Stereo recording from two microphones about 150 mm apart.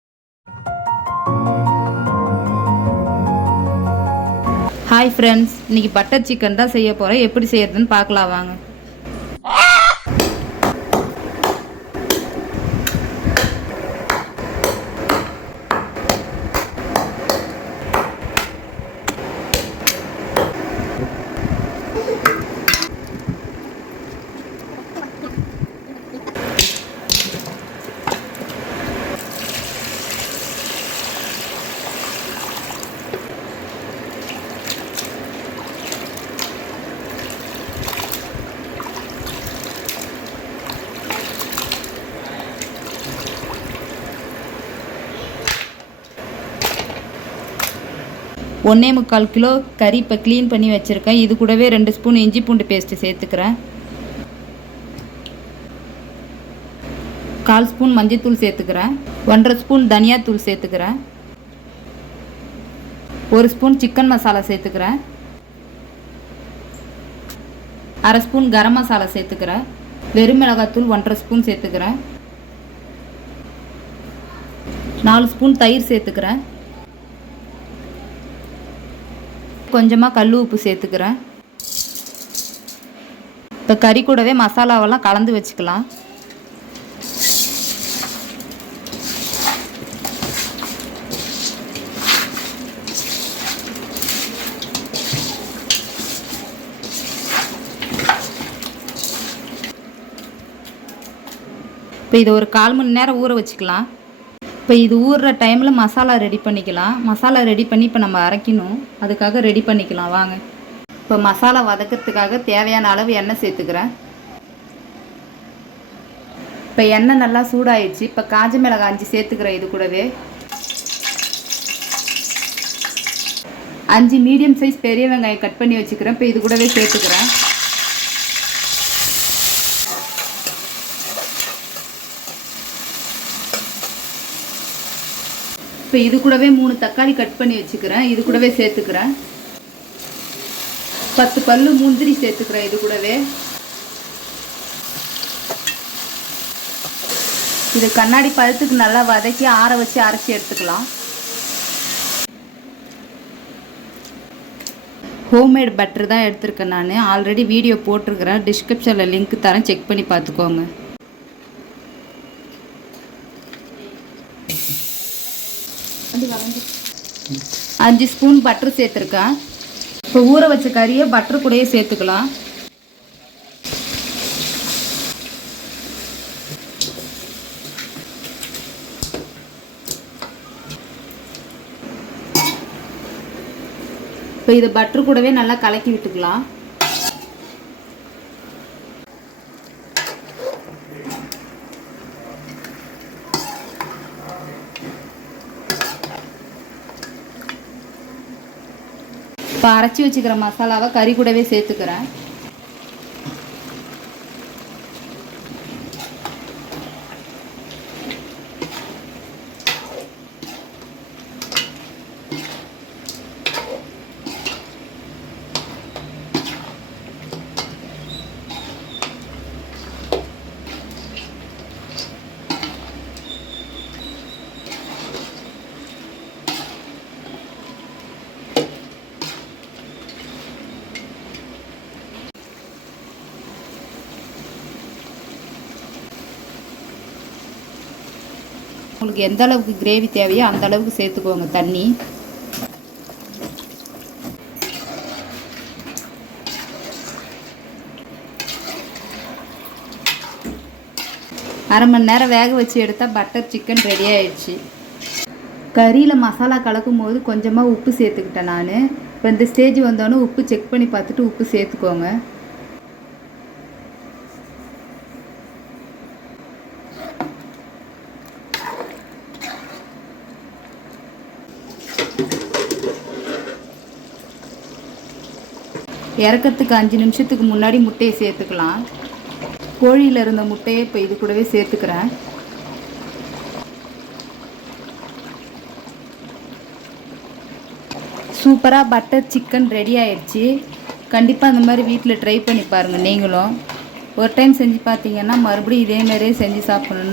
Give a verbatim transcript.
Hi friends, இன்னைக்கு butter chicken தான் செய்ய போகிறேன். எப்படி செய்யறதுன்னு பார்க்கலாம் வாங்க. ஒன்றே முக்கால் கிலோ கறி இப்போ க்ளீன் பண்ணி வச்சுருக்கேன். இது கூடவே ரெண்டு ஸ்பூன் இஞ்சி பூண்டு பேஸ்ட்டு சேர்த்துக்கிறேன். கால் ஸ்பூன் மஞ்சள்தூள் சேர்த்துக்கிறேன். ஒன்றரை ஸ்பூன் தனியாத்தூள் சேர்த்துக்கிறேன். ஒரு ஸ்பூன் சிக்கன் மசாலா சேர்த்துக்கிறேன். அரை ஸ்பூன் கரம் மசாலா சேர்த்துக்கிறேன். வெறும் மிளகாத்தூள் ஒன்றரை ஸ்பூன் சேர்த்துக்கிறேன். நாலு ஸ்பூன் தயிர் சேர்த்துக்கிறேன். கொஞ்சமாக கல் உப்பு சேர்த்துக்கிறேன். இப்போ கறி கூடவே மசாலாவெல்லாம் கலந்து வச்சுக்கலாம். இப்போ இதை ஒரு கால் மணி நேரம் ஊற வச்சுக்கலாம். இப்போ இது ஊறுற டைமில் மசாலா ரெடி பண்ணிக்கலாம். மசாலா ரெடி பண்ணி இப்போ நம்ம அரைக்கணும். அதுக்காக ரெடி பண்ணிக்கலாம் வாங்க. இப்போ மசாலா வதக்கிறதுக்காக தேவையான அளவு எண்ணெய் சேர்த்துக்கிறேன். இப்போ எண்ணெய் நல்லா சூடாயிடுச்சு. இப்போ காஞ்ச மிளகாய் அஞ்சு சேர்த்துக்கிறேன். இது கூடவே அஞ்சு மீடியம் சைஸ் பெரிய வெங்காயம் கட் பண்ணி வச்சுக்கிறேன். இப்போ இது கூடவே சேர்த்துக்கிறேன். இப்போ இது கூடவே மூணு தக்காளி கட் பண்ணி வச்சுக்கிறேன். இது கூடவே சேர்த்துக்கிறேன். பத்து பல்லு முந்திரி சேர்த்துக்கிறேன். இது கூடவே இது கண்ணாடி பழத்துக்கு நல்லா வதக்கி ஆற வச்சு அரைச்சி எடுத்துக்கலாம். ஹோம்மேட் பட்டர் தான் எடுத்துருக்கேன். நான் ஆல்ரெடி வீடியோ போட்டிருக்கிறேன். டிஸ்கிரிப்ஷனில் லிங்க் தரேன், செக் பண்ணி பார்த்துக்கோங்க. அஞ்சு ஸ்பூன் பட்டர் சேர்த்துருக்கேன். இப்போ ஊற வச்ச கறியை பட்டர் கூடயே சேர்த்துக்கலாம். இப்போ இதை பட்டர் கூடவே நல்லா கலக்கி விட்டுக்கலாம். இப்போ அரைச்சி வச்சுக்கிற மசாலாவை கறி கூடவே சேர்த்துக்கிறேன். உங்களுக்கு எந்த அளவுக்கு கிரேவி தேவையோ அந்த அளவுக்கு சேர்த்துக்கோங்க தண்ணி. அரை மணி நேரம் வேக வச்சு எடுத்தால் பட்டர் சிக்கன் ரெடி ஆயிடுச்சு. கறியில் மசாலா கலக்கும் போது கொஞ்சமாக உப்பு சேர்த்துக்கிட்டேன் நான். இப்போ இந்த ஸ்டேஜ் வந்தோடனே உப்பு செக் பண்ணி பார்த்துட்டு உப்பு சேர்த்துக்கோங்க. இறக்கிறதுக்கு அஞ்சு நிமிஷத்துக்கு முன்னாடி முட்டையை சேர்த்துக்கலாம். கோழியில் இருந்த முட்டையை இப்போ இது கூடவே சேர்த்துக்கிறேன். சூப்பராக பட்டர் சிக்கன் ரெடி ஆயிடுச்சு. கண்டிப்பாக இந்த மாதிரி வீட்டில் ட்ரை பண்ணி பாருங்கள். நீங்களும் ஒரு டைம் செஞ்சு பார்த்தீங்கன்னா மறுபடியும் இதே மாதிரியே செஞ்சு சாப்பிடணும்.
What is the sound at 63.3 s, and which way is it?
A woman's voice, 65° right (ahead or behind).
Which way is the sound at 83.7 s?
50° right (ahead or behind).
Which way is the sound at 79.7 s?
55° right (ahead or behind).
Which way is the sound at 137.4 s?
55° right (ahead or behind).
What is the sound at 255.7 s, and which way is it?
Speech, 55° right (ahead or behind).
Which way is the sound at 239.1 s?
55° right (ahead or behind).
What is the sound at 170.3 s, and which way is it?
Speech, 15° right (ahead or behind).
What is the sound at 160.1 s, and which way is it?
Speech, 65° right (ahead or behind).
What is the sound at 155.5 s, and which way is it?
Speech, 65° right (ahead or behind).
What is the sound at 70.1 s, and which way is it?
A woman's voice, 75° right (ahead or behind).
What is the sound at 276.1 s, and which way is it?
Speech, 75° right (ahead or behind).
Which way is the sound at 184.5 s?
80° right.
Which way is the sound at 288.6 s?
65° right (ahead or behind).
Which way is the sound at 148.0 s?
55° right (ahead or behind).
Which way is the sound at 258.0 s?
55° right (ahead or behind).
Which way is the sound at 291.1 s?
75° right (ahead or behind).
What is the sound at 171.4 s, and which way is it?
Speech, 40° right (ahead or behind).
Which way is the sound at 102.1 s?
45° right (ahead or behind).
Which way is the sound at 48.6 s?
45° right (ahead or behind).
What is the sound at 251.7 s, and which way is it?
Speech, 75° right (ahead or behind).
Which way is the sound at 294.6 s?
70° right (ahead or behind).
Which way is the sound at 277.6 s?
55° right (ahead or behind).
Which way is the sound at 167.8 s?
70° right (ahead or behind).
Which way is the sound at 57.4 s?
60° right (ahead or behind).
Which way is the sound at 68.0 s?
90° right.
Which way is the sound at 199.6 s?
90° right.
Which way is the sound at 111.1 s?
50° right (ahead or behind).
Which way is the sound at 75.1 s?
60° right (ahead or behind).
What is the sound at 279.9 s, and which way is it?
Speech, 70° right (ahead or behind).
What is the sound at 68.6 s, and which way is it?
A woman's voice, 85° right.